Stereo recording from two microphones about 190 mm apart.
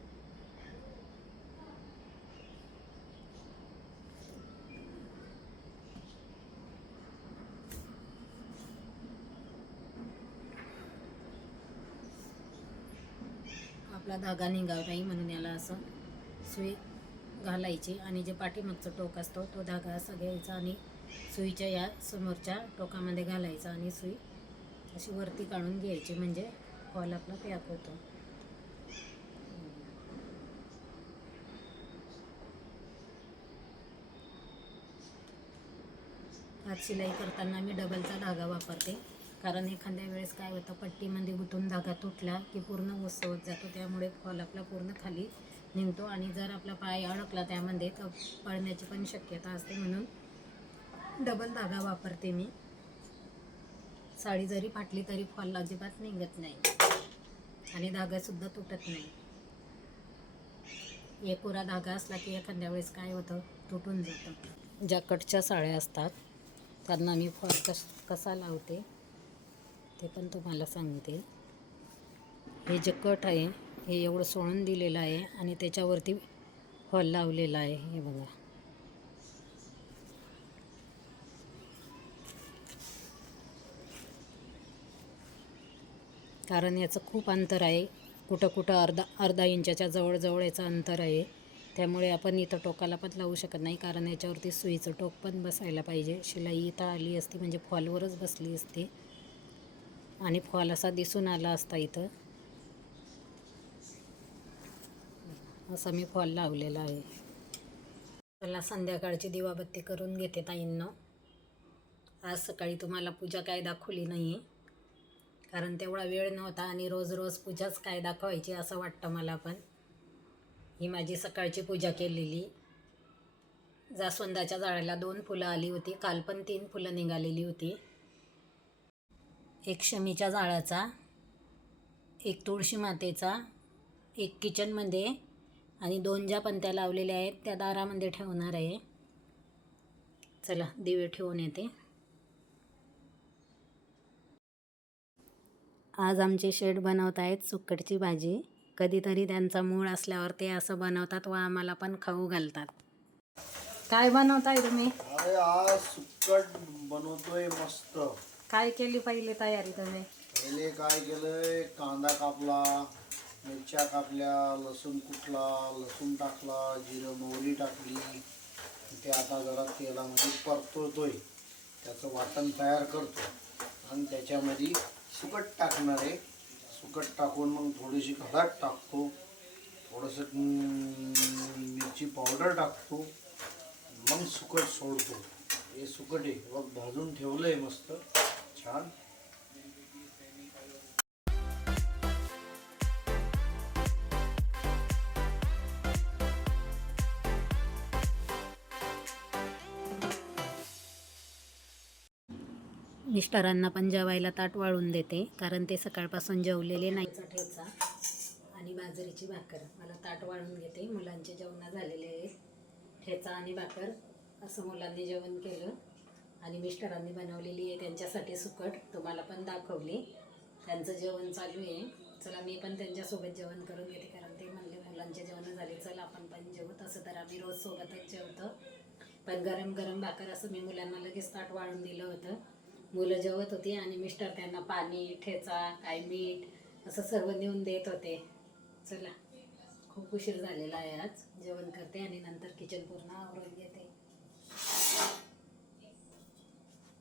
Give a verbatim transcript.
आपला धागा निघावा नाही म्हणून याला असं सुई घालायची आणि जे पाठीमागचा टोक असतो तो धागा असा घ्यायचा आणि सुईच्या या समोरच्या टोकामध्ये घालायचा आणि सुई अशी वरती काढून घ्यायची म्हणजे फॉल आपला पॅक होतो. हात शिलाई करताना मी डबलचा धागा वापरते कारण एखाद्या वेळेस काय होतं पट्टीमध्ये गुंतून धागा तुटला की पूर्ण ओसवत जातो, त्यामुळे फॉल आपला पूर्ण खाली निघतो आणि जर आपला पाय अडकला त्यामध्ये तर पडण्याची पण शक्यता असते, म्हणून डबल धागा वापरते मी. साडी जरी फाटली तरी फॉल अजिबात निघत नाही आणि धागासुद्धा तुटत नाही. एक कोरा धागा असला की एखाद्या वेळेस काय होतं तुटून जातं. ज्या कटच्या साड्या असतात त्यांना मी फॉल कस कसा लावते ते पण तुम्हाला सांगते. हे जे कट आहे हे एवढं सोडून दिलेलं आहे आणि त्याच्यावरती फॉल लावलेला आहे. हे बघा, कारण याचं खूप अंतर आहे, कुठं कुठं अर्धा अर्धा इंचाच्या जवळजवळ याचं अंतर आहे, त्यामुळे आपण इथं टोकाला पण लावू शकत नाही कारण याच्यावरती सुईचं टोक पण बसायला पाहिजे. शिलाई इथं आली असती म्हणजे फॉलवरच बसली असती आणि फॉल असा दिसून आला असता. इथं असा मी फॉल लावलेला आहे. मला संध्याकाळची दिवाबत्ती करून घेते ताईंनो. आज सकाळी तुम्हाला पूजा काय दाखवली नाही कारण तेवढा वेळ नव्हता आणि रोज रोज पूजाच काय दाखवायची असं वाटतं मला. पण ही माझी सकाळची पूजा केलेली. जास्वंदाच्या झाडाला दोन फुलं आली होती, काल पण तीन फुलं निघालेली होती. एक शमीच्या झाडाचा, एक तुळशी मातेचा, एक किचनमध्ये आणि दोन ज्या पंत्या लावलेल्या आहेत त्या दारामध्ये ठेवणार आहे. चला दिवे ठेवून येते. आज आमचे शेठ बनवत आहेत सुकटची भाजी. कधीतरी त्यांचा मूळ असल्यावर ते असं बनवतात व आम्हाला पण खाऊ घालतात. काय बनवताय तुम्ही? अरे आज सुकट बनवतोय मस्त. काय केली पहिले तयारी तुम्ही? पहिले काय केलंय, कांदा कापला, मिरच्या कापल्या, लसूण कुटला, लसूण टाकला, जिरं मोहरी टाकली. ते आता जरा तेलामध्ये परतवतोय, त्याचं वाटण तयार करतो आणि त्याच्यामध्ये सुकट टाकणार आहे. सुकट टाकून मग थोडीशी हळद टाकतो, थोडंसं मिरची पावडर टाकतो, मग सुकट सोडतो. हे सुकट आहे बघ भाजून ठेवलं आहे मस्त छान. मिस्टरांना पण जेवायला ताट वाळून देते कारण ते सकाळपासून जेवलेले नाही. ठेचा आणि बाजरीची भाकर मला ताट वाळून घेते. मुलांचे जेवण झालेले आहेत. ठेचा आणि भाकर असं मुलांनी जेवण केलं आणि मिस्टरांनी बनवलेली आहे त्यांच्यासाठी सुकट. तुम्हाला पण दाखवली, त्यांचं जेवण चालू आहे. चला मी पण त्यांच्यासोबत जेवण करून घेते कारण ते म्हणले मुलांचे जेवण झाले चला आपण पण जेवू. तसं तर आम्ही रोज सोबतच जेवतो, पण गरम गरम भाकर असं मी मुलांना लगेच ताट वाळून दिलं होतं. मुलं जेवत होती आणि मिस्टर त्यांना पाणी, ठेचा, काय मीठ असं सर्व नेऊन देत होते. चला खूप उशीर झालेला आहे, आज जेवण करते आणि नंतर किचन पूर्ण आवरून घेते.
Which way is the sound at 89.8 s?
55° left (ahead or behind).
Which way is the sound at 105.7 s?
55° left (ahead or behind).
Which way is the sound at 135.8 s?
5° right (ahead or behind).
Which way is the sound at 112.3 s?
5° right (ahead or behind).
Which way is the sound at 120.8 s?
Centre (ahead or behind).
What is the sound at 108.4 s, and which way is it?
Speech, 5° right (ahead or behind).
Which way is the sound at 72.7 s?
55° left (ahead or behind).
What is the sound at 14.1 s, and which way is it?
A woman's voice, centre (ahead or behind).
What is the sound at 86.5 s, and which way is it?
Speech, 55° left (ahead or behind).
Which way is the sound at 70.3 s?
60° left (ahead or behind).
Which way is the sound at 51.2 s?
10° left (ahead or behind).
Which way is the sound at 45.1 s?
5° left (ahead or behind).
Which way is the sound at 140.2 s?
5° right (ahead or behind).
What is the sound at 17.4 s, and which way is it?
A woman's voice, centre (ahead or behind).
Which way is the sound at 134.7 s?
10° right (ahead or behind).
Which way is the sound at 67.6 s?
50° left (ahead or behind).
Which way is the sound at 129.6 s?
10° right (ahead or behind).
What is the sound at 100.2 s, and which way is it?
A woman's voice, 55° left (ahead or behind).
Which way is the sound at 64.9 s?
60° left (ahead or behind).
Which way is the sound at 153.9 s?
20° right (ahead or behind).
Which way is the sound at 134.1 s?
10° right (ahead or behind).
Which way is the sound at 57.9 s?
Centre (ahead or behind).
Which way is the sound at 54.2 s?
Centre (ahead or behind).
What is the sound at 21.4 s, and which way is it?
A woman's voice, centre (ahead or behind).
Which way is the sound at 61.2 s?
5° left (ahead or behind).